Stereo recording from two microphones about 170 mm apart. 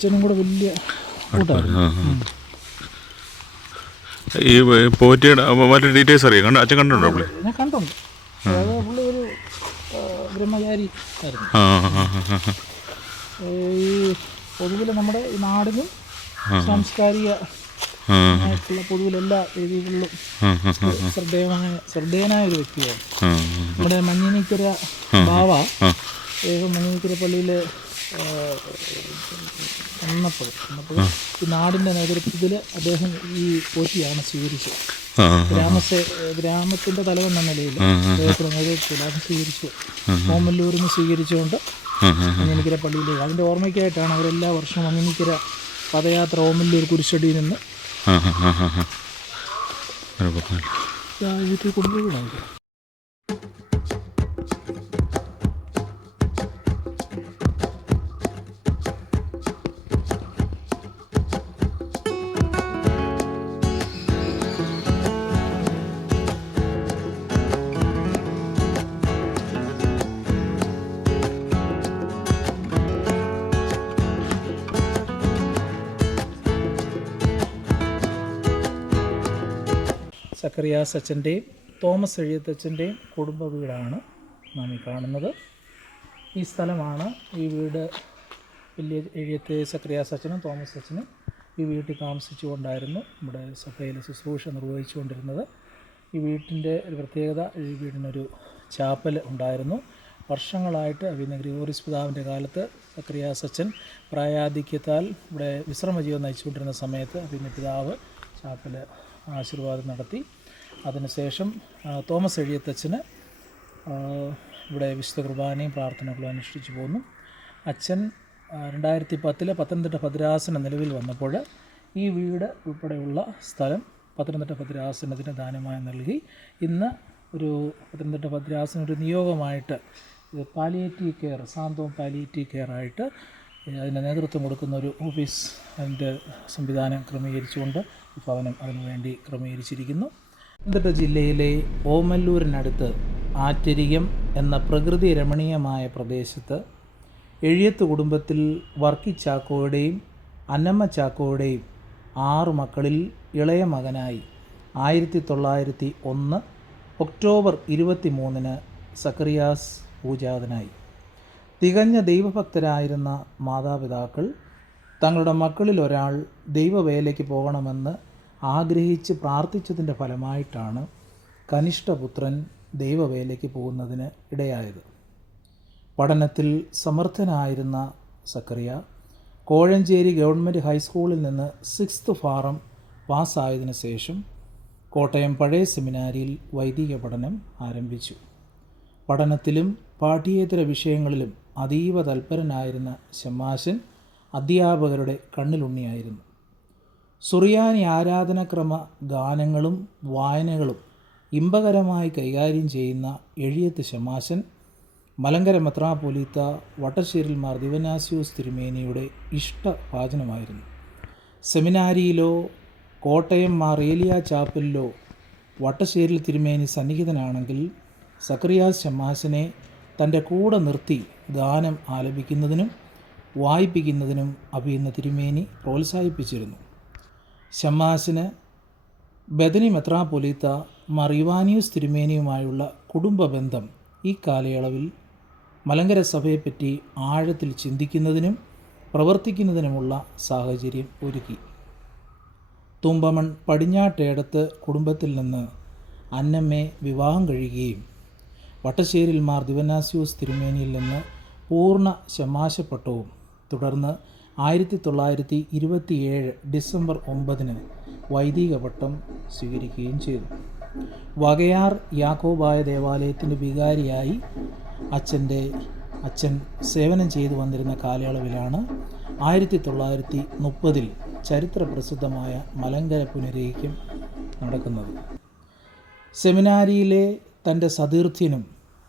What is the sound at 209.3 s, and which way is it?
Speech, 30° right (ahead or behind).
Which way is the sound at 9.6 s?
40° left (ahead or behind).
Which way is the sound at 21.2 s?
40° left (ahead or behind).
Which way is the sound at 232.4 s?
35° right (ahead or behind).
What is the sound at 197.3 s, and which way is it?
A man's voice, 30° right (ahead or behind).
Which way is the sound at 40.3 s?
45° left (ahead or behind).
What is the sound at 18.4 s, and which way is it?
Speech, 45° left (ahead or behind).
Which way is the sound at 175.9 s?
25° right (ahead or behind).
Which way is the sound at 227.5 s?
35° right (ahead or behind).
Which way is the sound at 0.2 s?
40° left (ahead or behind).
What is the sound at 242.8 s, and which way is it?
Speech, 35° right (ahead or behind).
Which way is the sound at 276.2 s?
35° right (ahead or behind).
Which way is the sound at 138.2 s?
Centre (ahead or behind).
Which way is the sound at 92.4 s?
10° right (ahead or behind).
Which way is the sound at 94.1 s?
55° right (ahead or behind).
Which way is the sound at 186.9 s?
30° right (ahead or behind).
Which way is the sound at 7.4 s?
30° left (ahead or behind).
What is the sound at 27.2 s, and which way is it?
Speech, 45° left (ahead or behind).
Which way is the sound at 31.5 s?
40° left (ahead or behind).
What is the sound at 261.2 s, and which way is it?
Speech, 35° right (ahead or behind).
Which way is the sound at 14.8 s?
45° left (ahead or behind).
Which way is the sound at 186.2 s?
30° right (ahead or behind).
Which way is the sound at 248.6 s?
35° right (ahead or behind).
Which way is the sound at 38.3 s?
35° left (ahead or behind).